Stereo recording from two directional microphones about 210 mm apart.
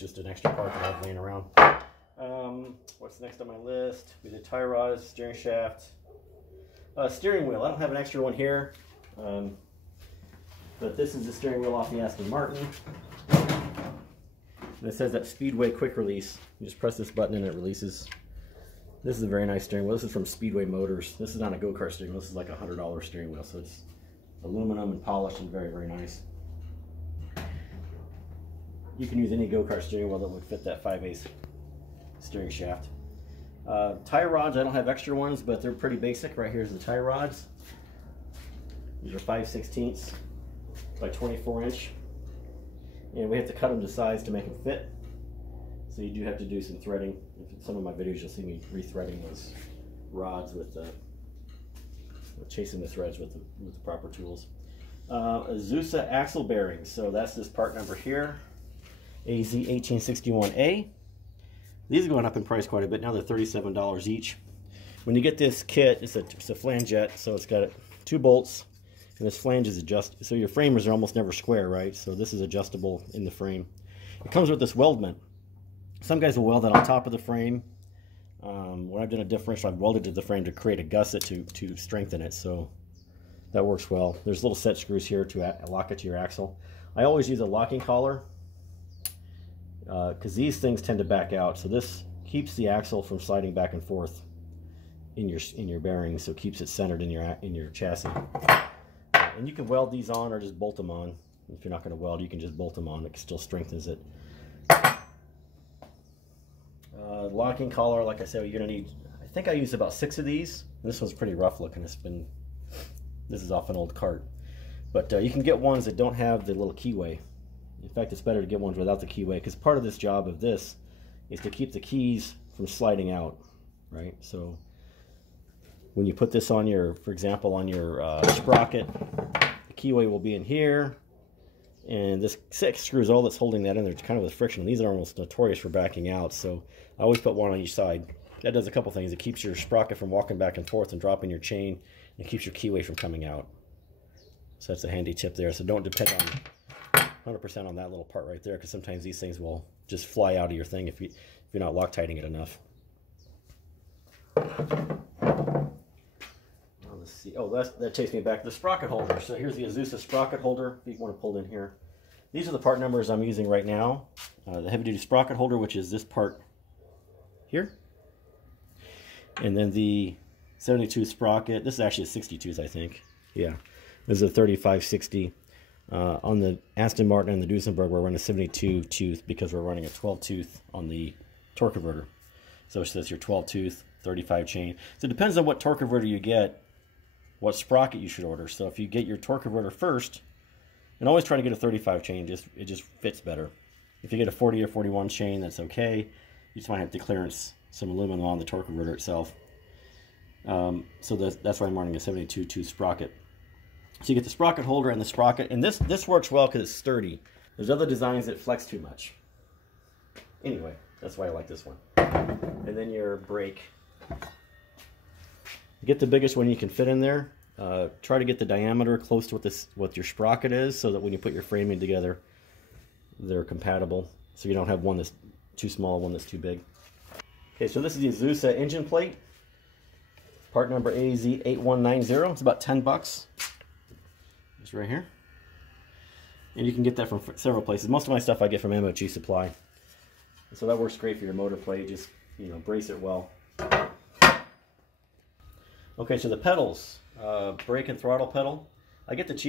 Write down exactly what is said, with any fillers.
just an extra part that I have laying around. Um, what's next on my list? We did tie rods, steering shaft, uh, steering wheel. I don't have an extra one here, um, but this is the steering wheel off the Aston Martin. And it says that Speedway quick release. You just press this button and it releases. This is a very nice steering wheel. This is from Speedway Motors. This is not a go-kart steering wheel. This is like a one hundred dollar steering wheel. So it's aluminum and polished and very, very nice. You can use any go-kart steering wheel that would fit that five eighths steering shaft. Uh, tie rods, I don't have extra ones, but they're pretty basic. Right here's the tie rods. These are five sixteenths by twenty-four inch. And we have to cut them to size to make them fit. So you do have to do some threading. In some of my videos you'll see me re-threading those rods with, uh, with chasing the threads with the, with the proper tools. Uh, Azusa axle bearings. So that's this part number here. A Z eighteen sixty-one A. These are going up in price quite a bit. Now they're thirty-seven dollars each. When you get this kit, it's a, it's a flangette. So it's got two bolts. And this flange is adjust, so your framers are almost never square, right? So this is adjustable in the frame. It comes with this weldment. Some guys will weld that on top of the frame. Um, when I've done a differential, I've welded to the frame to create a gusset to, to strengthen it, so that works well. There's little set screws here to lock it to your axle. I always use a locking collar because uh, these things tend to back out. So this keeps the axle from sliding back and forth in your in your bearings, so it keeps it centered in your in your chassis. And you can weld these on or just bolt them on. If you're not going to weld, you can just bolt them on. It still strengthens it. Uh, locking collar, like I said, you're going to need, I think I used about six of these. This one's pretty rough looking. It's been, this is off an old cart. But uh, you can get ones that don't have the little keyway. In fact, it's better to get ones without the keyway, because part of this job of this is to keep the keys from sliding out, right? So when you put this on your, for example, on your uh, sprocket, the keyway will be in here, and this six screws all that's holding that in there. It's kind of with friction. These are almost notorious for backing out, so I always put one on each side. That does a couple things. It keeps your sprocket from walking back and forth and dropping your chain, and it keeps your keyway from coming out. So that's a handy tip there. So don't depend on one hundred percent on that little part right there, because sometimes these things will just fly out of your thing if, you, if you're not Loctiting it enough. Let's see. Oh, that's, that takes me back to the sprocket holder. So here's the Azusa sprocket holder, if you want to pull it in here. These are the part numbers I'm using right now. Uh, the heavy-duty sprocket holder, which is this part here. And then the seventy-two sprocket. This is actually a sixty-twos, I think. Yeah. This is a thirty-five sixty. Uh, on the Aston Martin and the Duesenberg, we're running a seventy-two tooth because we're running a twelve tooth on the torque converter. So it's your twelve tooth, thirty-five chain. So it depends on what torque converter you get, what sprocket you should order. So if you get your torque converter first, and always try to get a thirty-five chain, just it just fits better. If you get a forty or forty-one chain, that's okay. You just might have to clearance some aluminum on the torque converter itself. Um, so that's, that's why I'm running a seventy-two tooth sprocket. So you get the sprocket holder and the sprocket, and this this works well because it's sturdy. There's other designs that flex too much. Anyway, that's why I like this one. And then your brake. Get the biggest one you can fit in there. Uh, try to get the diameter close to what this what your sprocket is, so that when you put your framing together, they're compatible. So you don't have one that's too small, one that's too big. Okay, so this is the Azusa engine plate. Part number A Z eight one nine zero. It's about ten bucks. It's right here. And you can get that from several places. Most of my stuff I get from M O G Supply. So that works great for your motor plate. Just, you know, brace it well. Okay, so the pedals, uh, brake and throttle pedal. I get the cheap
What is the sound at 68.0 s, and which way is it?
Speech, 45° left (ahead or behind).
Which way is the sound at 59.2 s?
30° left (ahead or behind).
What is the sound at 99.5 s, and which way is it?
Speech, 35° left (ahead or behind).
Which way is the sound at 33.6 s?
40° left (ahead or behind).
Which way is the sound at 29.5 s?
35° right (ahead or behind).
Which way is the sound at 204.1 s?
25° left (ahead or behind).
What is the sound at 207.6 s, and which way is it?
Speech, 20° left (ahead or behind).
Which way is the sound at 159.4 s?
35° left (ahead or behind).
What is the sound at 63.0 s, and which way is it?
Speech, 35° left (ahead or behind).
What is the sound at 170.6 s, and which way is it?
Speech, 30° left (ahead or behind).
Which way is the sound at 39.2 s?
10° right (ahead or behind).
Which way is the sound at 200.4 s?
30° left (ahead or behind).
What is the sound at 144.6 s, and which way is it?
Speech, 45° left (ahead or behind).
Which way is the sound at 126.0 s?
35° left (ahead or behind).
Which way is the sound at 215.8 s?
35° left (ahead or behind).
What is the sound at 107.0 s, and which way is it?
Speech, 40° left (ahead or behind).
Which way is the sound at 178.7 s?
30° left (ahead or behind).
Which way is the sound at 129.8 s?
50° left (ahead or behind).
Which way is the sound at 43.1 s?
15° right (ahead or behind).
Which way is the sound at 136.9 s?
45° left (ahead or behind).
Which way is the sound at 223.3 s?
45° left (ahead or behind).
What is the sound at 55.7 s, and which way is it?
Speech, 25° left (ahead or behind).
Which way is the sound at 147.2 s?
45° left (ahead or behind).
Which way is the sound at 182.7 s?
35° left (ahead or behind).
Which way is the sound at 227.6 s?
15° left (ahead or behind).